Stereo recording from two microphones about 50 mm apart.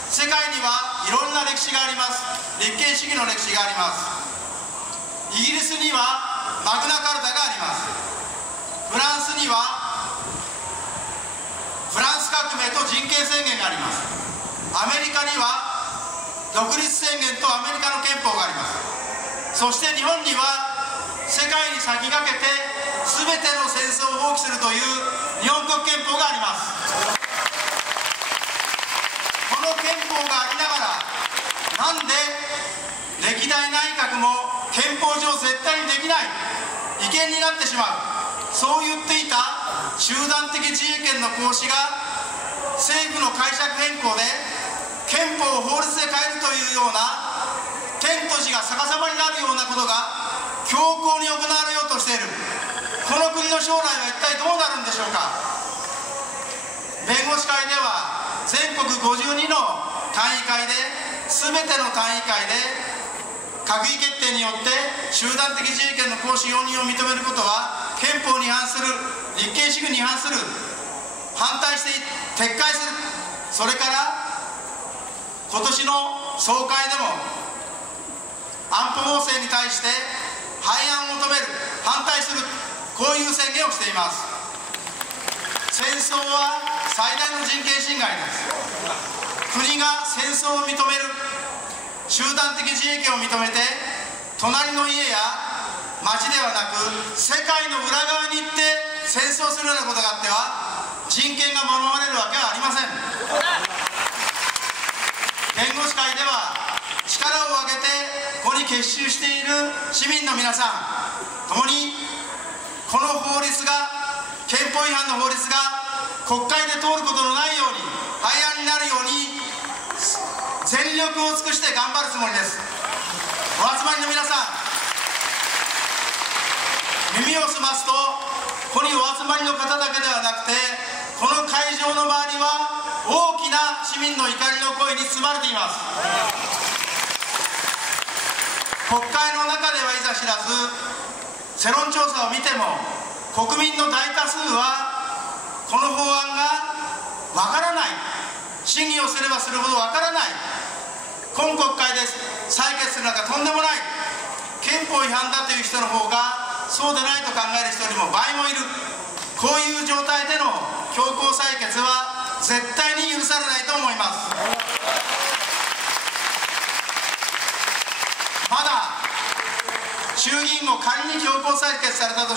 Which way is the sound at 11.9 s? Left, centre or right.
Centre.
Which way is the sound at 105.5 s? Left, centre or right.
Centre.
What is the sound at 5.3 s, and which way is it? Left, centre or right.
A woman's voice, centre.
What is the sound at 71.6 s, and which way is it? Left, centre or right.
A man's voice, centre.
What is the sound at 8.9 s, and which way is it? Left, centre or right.
A man's voice, centre.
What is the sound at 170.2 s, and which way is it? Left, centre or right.
A man's voice, centre.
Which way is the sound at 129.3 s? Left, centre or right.
Centre.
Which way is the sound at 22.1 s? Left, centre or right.
Centre.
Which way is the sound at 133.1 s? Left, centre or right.
Centre.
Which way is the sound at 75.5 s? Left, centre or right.
Centre.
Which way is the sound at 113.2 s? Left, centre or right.
Centre.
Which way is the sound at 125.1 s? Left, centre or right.
Centre.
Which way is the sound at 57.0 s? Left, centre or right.
Centre.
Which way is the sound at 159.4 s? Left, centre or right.
Centre.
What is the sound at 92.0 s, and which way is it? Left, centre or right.
A man's voice, centre.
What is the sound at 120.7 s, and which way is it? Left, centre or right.
A man's voice, centre.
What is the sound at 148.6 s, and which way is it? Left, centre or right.
A man's voice, centre.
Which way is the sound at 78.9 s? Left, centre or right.
Centre.